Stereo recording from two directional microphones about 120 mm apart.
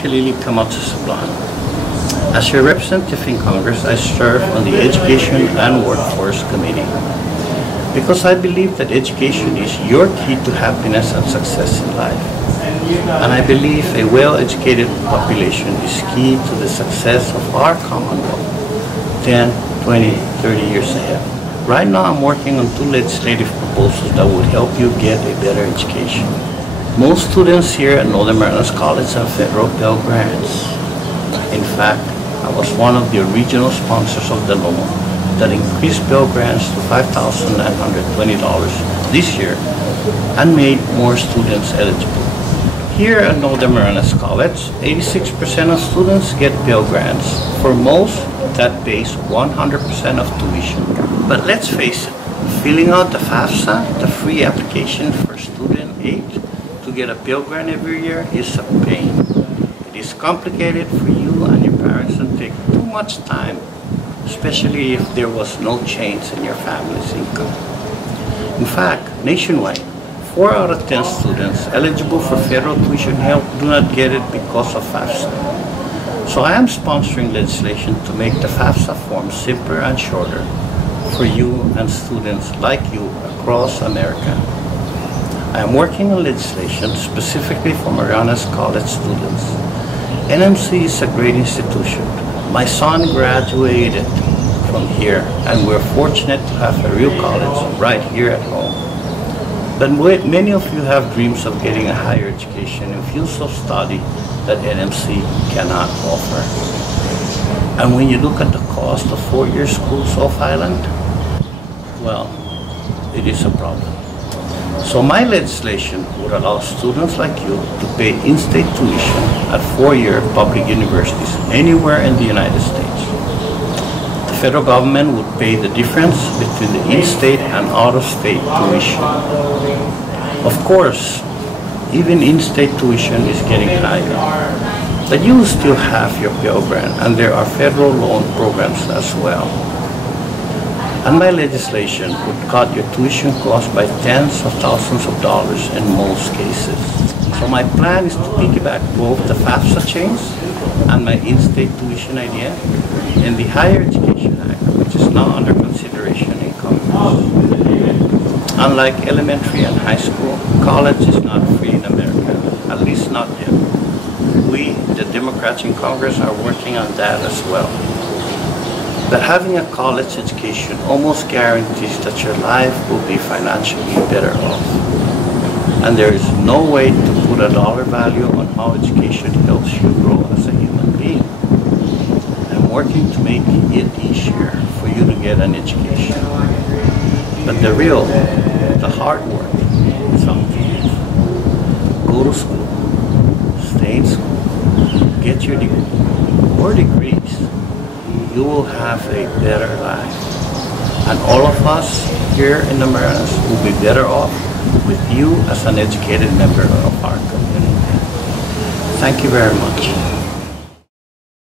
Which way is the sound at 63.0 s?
5° left (ahead or behind).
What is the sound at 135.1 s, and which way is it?
Speech, 5° left (ahead or behind).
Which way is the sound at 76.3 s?
5° left (ahead or behind).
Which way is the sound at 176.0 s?
5° left (ahead or behind).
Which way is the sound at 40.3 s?
5° left (ahead or behind).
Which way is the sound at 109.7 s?
5° left (ahead or behind).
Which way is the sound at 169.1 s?
5° left (ahead or behind).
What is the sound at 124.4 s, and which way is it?
Speech, 5° left (ahead or behind).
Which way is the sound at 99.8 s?
5° left (ahead or behind).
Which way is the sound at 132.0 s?
5° left (ahead or behind).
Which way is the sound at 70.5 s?
5° left (ahead or behind).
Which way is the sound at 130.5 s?
5° left (ahead or behind).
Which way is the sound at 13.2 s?
5° left (ahead or behind).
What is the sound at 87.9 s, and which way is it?
Speech, 5° left (ahead or behind).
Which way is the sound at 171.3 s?
10° left (ahead or behind).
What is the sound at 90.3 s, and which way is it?
A man's voice, 10° left (ahead or behind).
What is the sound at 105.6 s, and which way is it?
Speech, 10° left (ahead or behind).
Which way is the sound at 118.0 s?
10° left (ahead or behind).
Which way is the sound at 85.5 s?
5° left (ahead or behind).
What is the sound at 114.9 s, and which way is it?
Speech, 5° left (ahead or behind).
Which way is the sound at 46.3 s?
5° left (ahead or behind).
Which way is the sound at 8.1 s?
Centre (ahead or behind).